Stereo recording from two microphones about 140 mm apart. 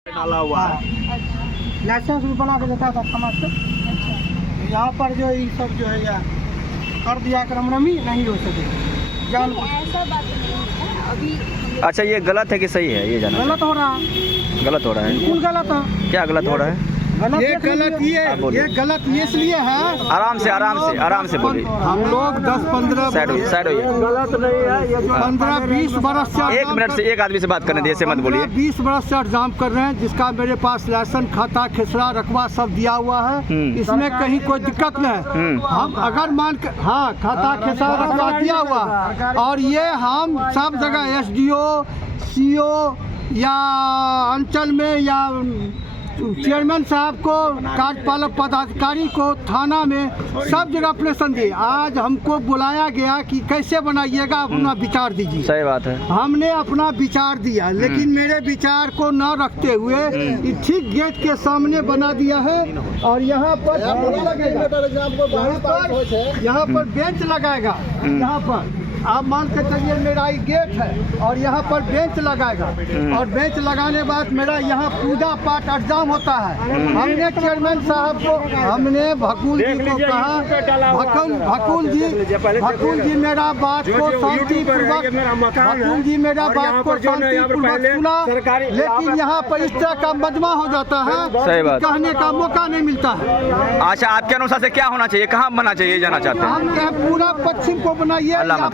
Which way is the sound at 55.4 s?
35° right (ahead or behind).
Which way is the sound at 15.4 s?
15° right (ahead or behind).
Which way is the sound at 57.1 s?
40° right (ahead or behind).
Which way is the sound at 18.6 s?
80° right.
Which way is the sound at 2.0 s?
35° right (ahead or behind).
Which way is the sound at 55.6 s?
20° right (ahead or behind).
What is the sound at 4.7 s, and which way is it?
Speech, 15° right (ahead or behind).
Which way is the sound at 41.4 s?
15° right (ahead or behind).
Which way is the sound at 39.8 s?
Centre (ahead or behind).